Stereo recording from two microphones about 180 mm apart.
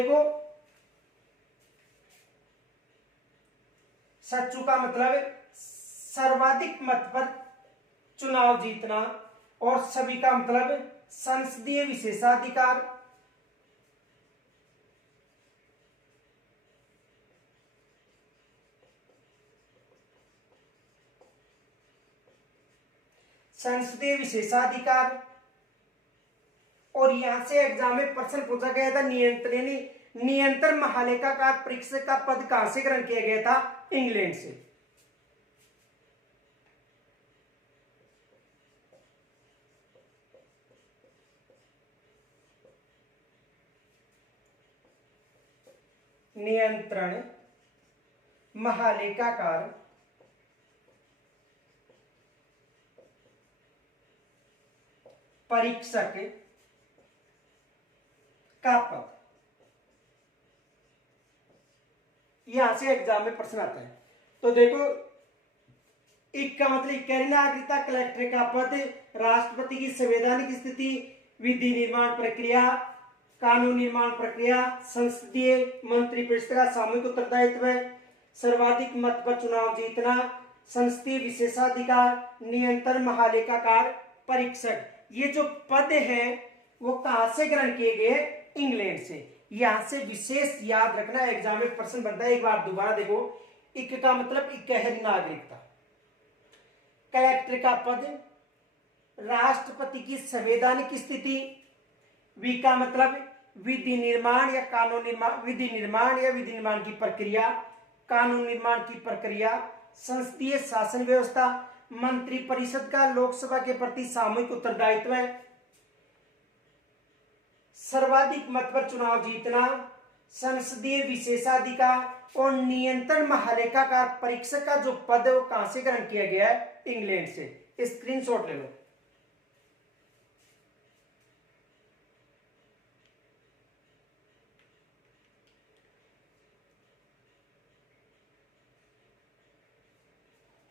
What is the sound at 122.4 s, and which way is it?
A woman's voice, 15° right (ahead or behind).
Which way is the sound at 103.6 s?
15° right (ahead or behind).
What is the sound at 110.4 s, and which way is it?
Speech, 15° right (ahead or behind).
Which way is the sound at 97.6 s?
30° right (ahead or behind).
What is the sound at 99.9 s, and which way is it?
A woman's voice, 20° right (ahead or behind).